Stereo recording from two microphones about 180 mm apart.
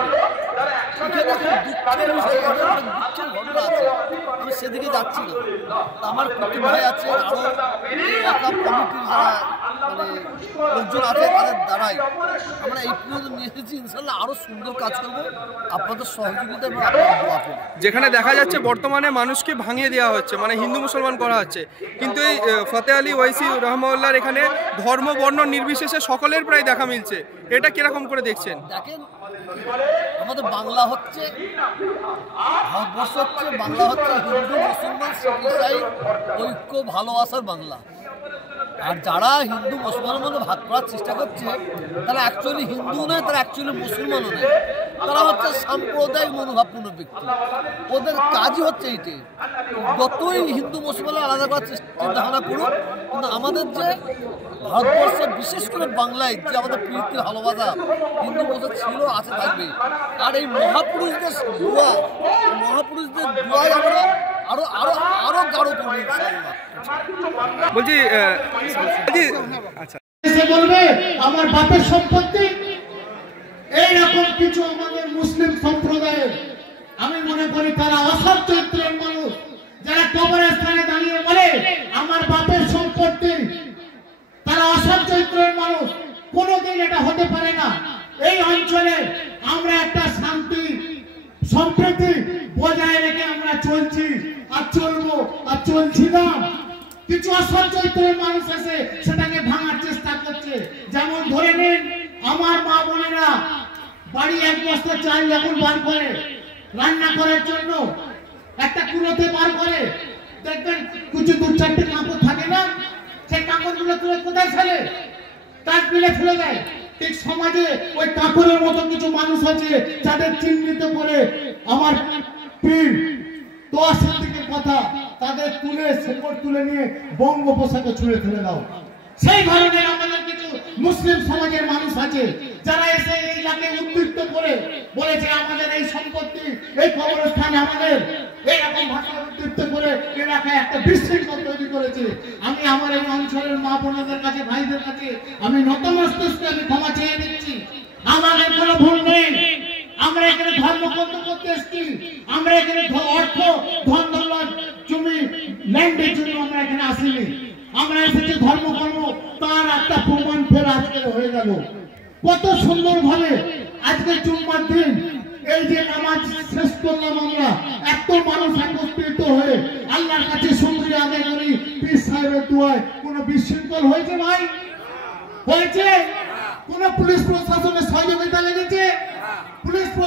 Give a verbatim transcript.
আমি সেদিকে যাচ্ছি না, আমার ভাই আছে আরো কমিটির যারা মানে লোকজন আছে তাদের দ্বারাই আমরা এই পর্যন্ত নিয়ে এসেছি। ইনশাল্লাহ আরো সুন্দর কাজ করবো আপনাদের সহযোগিতা। যেখানে দেখা যাচ্ছে বর্তমানে মানুষকে ভাঙিয়ে দেওয়া হচ্ছে, মানে হিন্দু মুসলমান করা হচ্ছে, কিন্তু এই ফতেহ আলী ওয়াইসি রহমাউল্লাহর এখানে ধর্ম বর্ণ নির্বিশেষে সকলের প্রায় দেখা মিলছে। এটা কিরকম করে দেখছেন? দেখেন আমাদের বাংলা হচ্ছে ভারতবর্ষ হচ্ছে বাংলা হচ্ছে হিন্দু মুসলমান শিখ ইসাই ঐক্য ভালোবাসার বাংলা। আর যারা হিন্দু মুসলমানের মধ্যে ভাগ করার চেষ্টা করছে তারা অ্যাকচুয়ালি হিন্দু নয়, তারা অ্যাকচুয়ালি মুসলমানও নয়, তারা হচ্ছে সাম্প্রদায়িক মনোভাবপূর্ণ ব্যক্তি। ওদের কাজই হচ্ছে এইটাই, যতই হিন্দু মুসলমান আলাদা করার চিন্তাভাবনা করুক, কিন্তু আমাদের যে ভারতবর্ষে বিশেষ করে বাংলায় যে আমাদের প্রীতি ভালোবাসা হিন্দু মুসলমান ছিল আছে থাকবে। আর এই মহাপুরুষদের দোয়া মহাপুরুষদের দোয়ায় আমরা আরো আরো আরো গাঢ় করবো ইনশাআল্লাহ। বলছি আচ্ছা সে বলবে আমার বাপের সম্পত্তি, এইরকম কিছু আমাদের মুসলিম সম্প্রদায়ের আমি মনে করি তারা অসৎ চরিত্রের মানুষ, যারা কবরের স্থানে দাঁড়িয়ে বলে আমার বাপের সম্পত্তি, তারা অসৎ চরিত্রের মানুষ। কোনোদিন এটা হতে পারে না। এই অঞ্চলে আমরা একটা শান্তি সম্প্রীতি বজায় রেখে আমরা চলছি আর চলবো আর চলছি না। কিছু অসৎ চরিত্রের মানুষ এসে সেটাকে ভাঙার চেষ্টা করছে। যেমন ধরে নিন আমার মা বোনেরা বাড়ি এক বস্তা চাল যখন বার করে রান্না করার জন্য একটা কুলোতে বার করে, দেখবেন কিছু দু চারটে কাপড় থাকে না, সেই কাপড়গুলো তুলে কোথায় ফেলে? ডাস্টবিনে ফেলে দেয়। ঠিক সমাজে ওই কাপড়ের মতো কিছু মানুষ আছে যাদের চিহ্নিত করে আমার পীর দোয়া সিদ্দিকের কথা, তাদের তুলে শেকড় তুলে নিয়ে বঙ্গোপসাগরে ছুঁড়ে ফেলে দাও। সেই ধরনের আমাদের কিছু মুসলিম সমাজের মানুষ আছে যারা এসে এই এলাকায় উদ্বৃত্ত করে বলেছে আমাদের এই সম্পত্তি, এই কবরস্থান আমাদের, এইরকম ভাষা উদ্বৃত্ত করে এলাকায় একটা বিশৃঙ্খল তৈরি করেছে। আমি আমার এই অঞ্চলের মা বোনদের কাছে ভাইদের কাছে আমি নতমস্তকে আমি ক্ষমা চেয়ে নিচ্ছি। আমাদের কোনো ভুল নেই। আমরা এখানে ধর্ম বন্ধ করতে এসেছি, আমরা এখানে অর্থ ধন দৌলত জমি ল্যান্ডের জন্য আমরা এখানে আসিনি। আমরা এসেছি ধর্ম কর্ম, তার একটা প্রমাণ ফের আজকে হয়ে গেল। কত সুন্দর ভাবে আজকে জুম্মার দিন এই যে নামাজ শেষ করলাম, আমরা এত মানুষ একত্রিত হয়ে আল্লাহর কাছে শুকরিয়া আদায় করি। পীর সাহেবের দোয়ায় কোন বিশৃঙ্খল হয়েছে ভাই? হয়েছে? কোন পুলিশ প্রশাসনের সহযোগিতা লেগেছে? পুলিশ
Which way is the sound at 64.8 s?
25° left (ahead or behind).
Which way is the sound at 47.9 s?
20° left (ahead or behind).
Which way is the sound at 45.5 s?
25° left (ahead or behind).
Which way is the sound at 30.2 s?
30° left (ahead or behind).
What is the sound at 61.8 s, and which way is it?
Speech, 85° left.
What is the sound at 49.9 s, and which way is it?
A man's voice, 25° left (ahead or behind).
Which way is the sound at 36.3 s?
30° left (ahead or behind).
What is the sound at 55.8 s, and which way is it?
Speech, 30° left (ahead or behind).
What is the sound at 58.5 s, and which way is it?
Speech, 5° left (ahead or behind).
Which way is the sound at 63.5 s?
20° left (ahead or behind).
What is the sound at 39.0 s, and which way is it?
A man's voice, 30° left (ahead or behind).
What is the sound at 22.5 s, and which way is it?
A man's voice, centre (ahead or behind).